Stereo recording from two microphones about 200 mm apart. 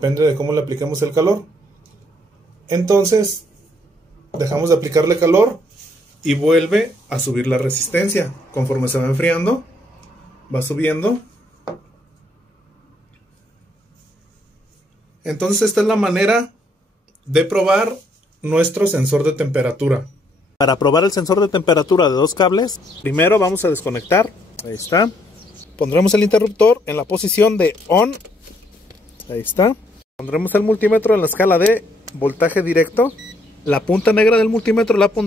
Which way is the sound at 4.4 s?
15° right (ahead or behind).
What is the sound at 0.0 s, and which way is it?
Speech, 20° right (ahead or behind).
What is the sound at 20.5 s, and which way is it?
Speech, 20° left (ahead or behind).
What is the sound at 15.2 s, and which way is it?
A man's voice, centre (ahead or behind).